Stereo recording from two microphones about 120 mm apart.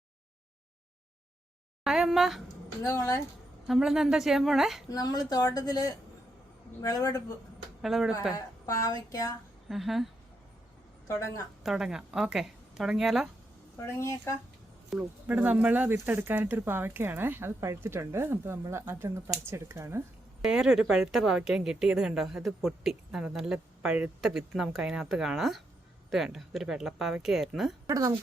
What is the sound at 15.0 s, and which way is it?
Speech, 15° right (ahead or behind).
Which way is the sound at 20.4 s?
5° right (ahead or behind).